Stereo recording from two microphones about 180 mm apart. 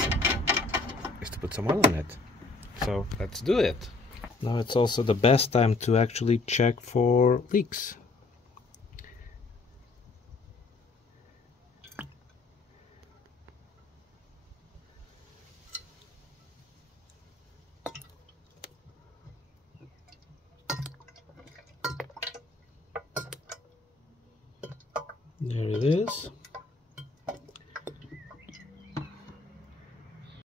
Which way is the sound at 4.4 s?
25° left (ahead or behind).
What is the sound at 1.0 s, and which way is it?
Speech, 5° right (ahead or behind).